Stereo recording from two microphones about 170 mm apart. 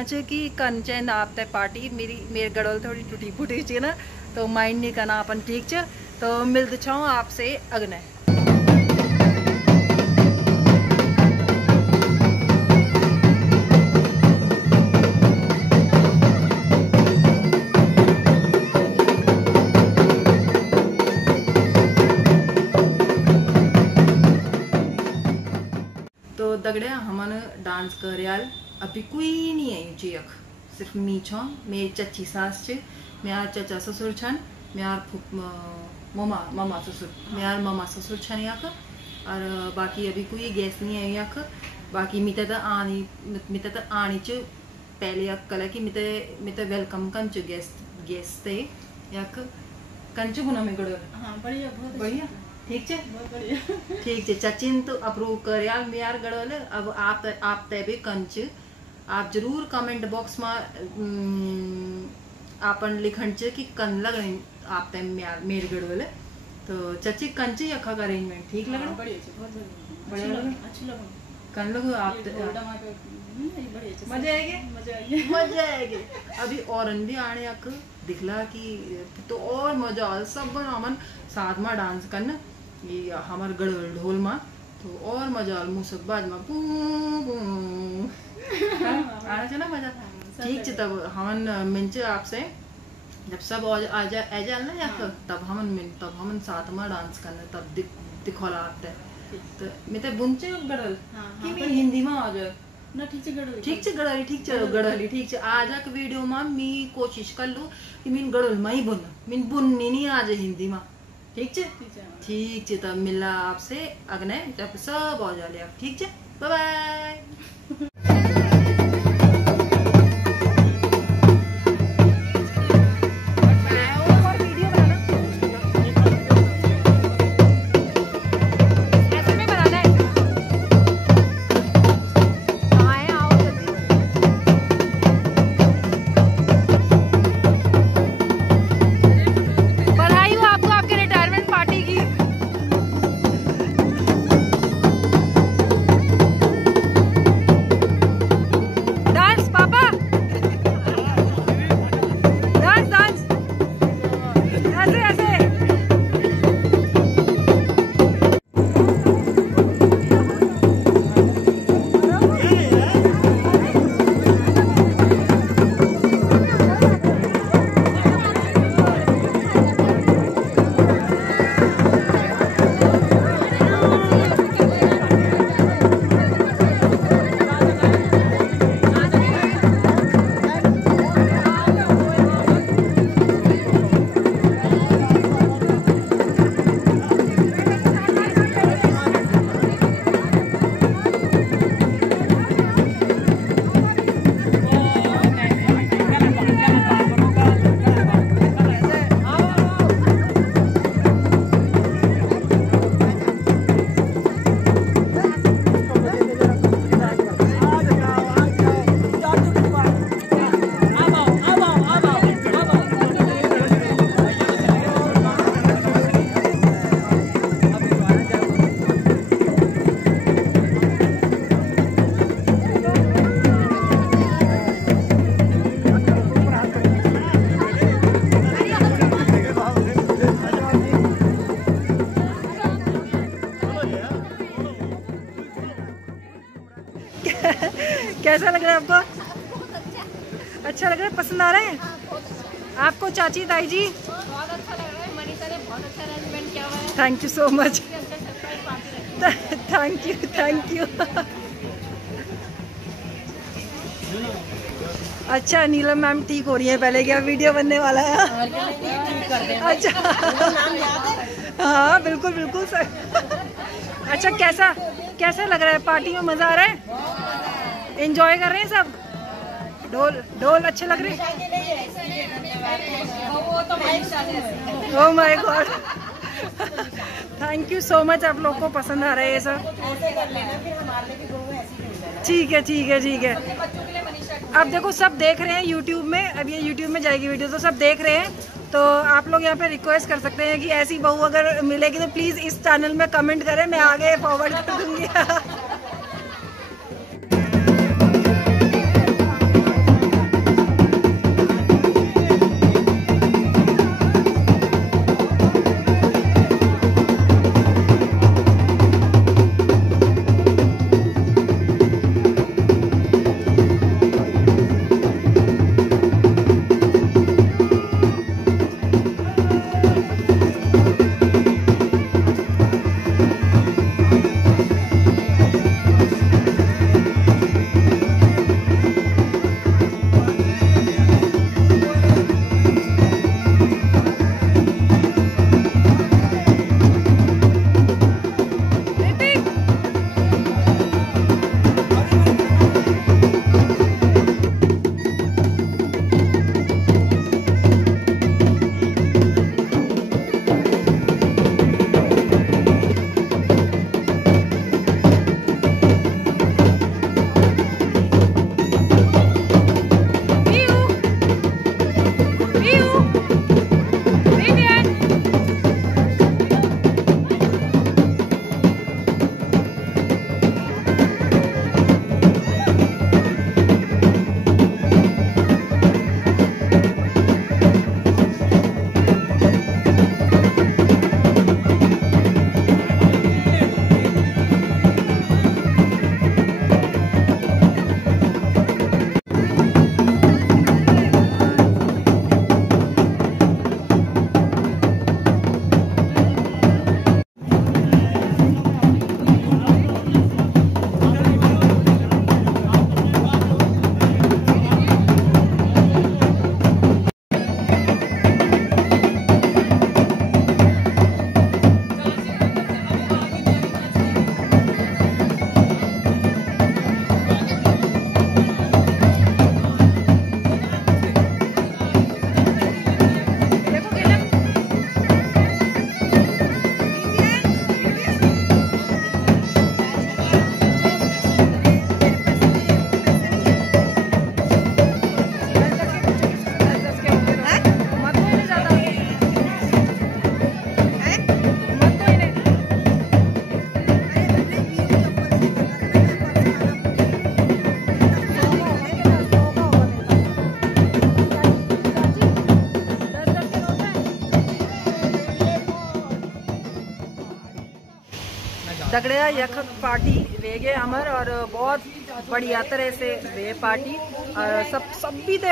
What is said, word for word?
अच्छा कि कंचन आप तक पार्टी मेरी मेरे गड़ोल थोड़ी टूटी फूटी ची ना तो माइंड नहीं करना अपन ठीक च तो मिलते छाऊँ आपसे अगने। तो दगड़िया हमन डांस कर अभी कोई नहीं आई चियक सिर्फ मी छो मेरी चची सास च मेरा चचा ससुर छन मेरा ममा ममा ससुर मेरा ममा ससुर छन यख और बाकी अभी कोई गैस नहीं आई यख बाकी मिते तो आनी मिते तो आनी च पहले यक कल कि मिते मिते वेलकम कंच गेस्ट गेस्ट थे यक कंच गुना में गड़ो। हाँ बढ़िया बहुत बढ़िया ठीक है बहुत बढ़िया ठीक है चचिन तो अप्रूव कर यार मैं यार गड़ोल अब आप आप तय भी कंच आप जरूर कमेंट बॉक्स में आपन लिखन च कि कन लग आप तय यार मेर गड़ोल तो चची कंच यखा का अरेंजमेंट ठीक लग रहा बढ़िया बहुत बढ़िया अच्छी लगा कन लग आप मजा आएगी मजा आएगी मजा आएगी अभी और भी आने यक दिखला कि तो और मजा आ सब हमन साथ में डांस करना ये हमार गड़ोल ढोल में तो और मजा आल मुसक बाज में पू पू आना चला मजा ठीक है तब हमन मिंच आपसे जब सब आ जा आ जाए ना या तब हमन मिन तब हमन साथ में डांस करना तब दिख दिखोला आता है तो मैं तो बुनचे गड़ोल कि मैं हिंदी में आ जाए ना ठीक है गड़ोली ठीक है गड़ोली ठीक है गड़ोली ठीक है आज का वीडियो में मैं कोशिश कर लूँ कि मैं गड़ोल में ही बुन मैं बुननी नहीं आज हिंदी में ठीक है ठीक है तब मिला आपसे अगले जब सब आ जाए ठीक है बाय बाय। कैसा लग रहा है आपको? बहुत अच्छा। अच्छा लग रहा है, पसंद आ रहा है? हाँ, बहुत अच्छा। आपको चाची ताई जी? बहुत अच्छा लग रहा है, मनीषा ने बहुत अच्छा अरेंजमेंट किया हुआ है। Thank you so much. Thank you thank you. अच्छा नीलम मैम ठीक हो रही है, पहले क्या वीडियो बनने वाला है। अच्छा हाँ बिल्कुल बिल्कुल सर। अच्छा कैसा कैसा लग रहा है? पार्टी में मजा आ रहा है? एंजॉय कर रहे हैं सब? ढोल ढोल अच्छे लग रहे हैं? Oh my God, thank you so much. आप लोग को पसंद आ रहा है ये सब? ठीक है ठीक है ठीक है। अब देखो सब देख रहे हैं यूट्यूब में, अब ये यूट्यूब में जाएगी वीडियो तो सब देख रहे हैं, तो आप लोग यहाँ पे रिक्वेस्ट कर सकते हैं कि ऐसी बहू अगर मिलेगी तो प्लीज़ इस चैनल में कमेंट करें, मैं आगे फॉरवर्ड कर दूँगी। दगड़िया यख पार्टी वेगे अमर और बहुत बढ़िया तरह से वे पार्टी और सब सब भी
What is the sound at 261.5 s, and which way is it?
Speech, centre (ahead or behind).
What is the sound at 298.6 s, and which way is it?
Music, 10° right (ahead or behind).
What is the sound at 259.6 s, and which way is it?
Speech, centre (ahead or behind).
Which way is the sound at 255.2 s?
10° right (ahead or behind).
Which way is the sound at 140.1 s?
Centre (ahead or behind).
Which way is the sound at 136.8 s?
20° right (ahead or behind).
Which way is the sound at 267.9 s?
5° right (ahead or behind).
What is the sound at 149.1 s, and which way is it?
Music, 5° right (ahead or behind).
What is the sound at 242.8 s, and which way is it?
Speech, centre (ahead or behind).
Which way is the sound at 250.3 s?
5° right (ahead or behind).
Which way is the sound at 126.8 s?
Centre (ahead or behind).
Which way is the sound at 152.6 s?
5° left (ahead or behind).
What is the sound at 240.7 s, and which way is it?
Speech, 10° right (ahead or behind).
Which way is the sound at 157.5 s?
25° right (ahead or behind).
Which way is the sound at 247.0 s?
5° right (ahead or behind).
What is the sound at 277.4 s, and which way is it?
Speech, centre (ahead or behind).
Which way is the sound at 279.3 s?
5° right (ahead or behind).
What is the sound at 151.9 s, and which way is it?
Music, 25° right (ahead or behind).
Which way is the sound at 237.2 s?
10° right (ahead or behind).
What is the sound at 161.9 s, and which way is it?
Music, 45° left (ahead or behind).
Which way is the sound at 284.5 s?
5° right (ahead or behind).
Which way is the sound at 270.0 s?
5° right (ahead or behind).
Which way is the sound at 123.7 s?
90° left.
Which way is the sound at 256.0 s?
5° right (ahead or behind).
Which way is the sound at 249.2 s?
5° right (ahead or behind).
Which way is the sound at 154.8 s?
5° left (ahead or behind).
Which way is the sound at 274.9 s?
5° right (ahead or behind).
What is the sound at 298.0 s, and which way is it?
Music, 10° left (ahead or behind).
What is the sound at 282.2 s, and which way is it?
Speech, 5° right (ahead or behind).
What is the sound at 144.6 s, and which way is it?
Music, 30° right (ahead or behind).